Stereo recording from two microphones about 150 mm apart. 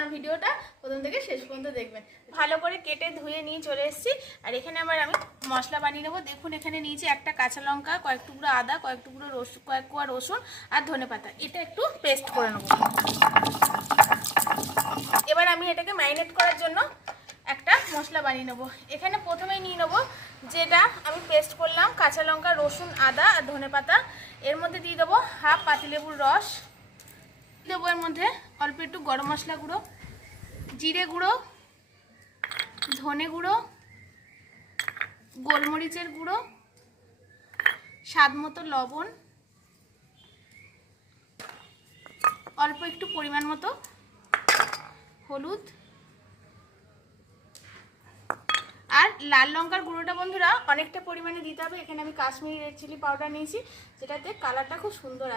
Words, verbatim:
ভিডিওটা প্রথম থেকে শেষ পর্যন্ত দেখবেন। ভালো করে কেটে ধুয়ে নিয়ে চলে এসেছি। আর এখানে আবার আমি মশলা বানিয়ে নেবো। দেখুন এখানে নিয়েছি একটা কাঁচা লঙ্কা, কয়েক টুকরো আদা, কয়েক টুকরো রসুন, কয়েক কোয়া রসুন আর ধনেপাতা। এটা একটু পেস্ট করে নেব। এবার আমি এটাকে ম্যারিনেট করার জন্য একটা মশলা বানিয়ে নেবো। এখানে প্রথমেই নিয়ে নেবো যেটা আমি পেস্ট করলাম, কাঁচা লঙ্কা, রসুন, আদা আর ধনেপাতা। এর মধ্যে দিয়ে দেবো হাফ পাতিলেবুর রস, দেবো এর মধ্যে অল্প একটু গরম মশলা গুঁড়ো, জিরে গুঁড়ো, ধনে গুঁড়ো, গোলমরিচের গুঁড়ো, স্বাদ মতো লবণ, অল্প একটু পরিমাণ মতো হলুদ আর লাল লঙ্কার গুঁড়োটা বন্ধুরা অনেকটা পরিমাণে দিতে হবে। এখানে আমি কাশ্মীরি রেড চিলি পাউডার নিয়েছি, যেটাতে কালারটা খুব সুন্দর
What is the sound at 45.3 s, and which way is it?
Speech, 5° left (ahead or behind).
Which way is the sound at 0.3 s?
5° left (ahead or behind).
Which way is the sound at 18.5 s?
15° right (ahead or behind).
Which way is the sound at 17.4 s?
Centre (ahead or behind).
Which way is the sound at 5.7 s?
15° right (ahead or behind).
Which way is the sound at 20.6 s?
30° left (ahead or behind).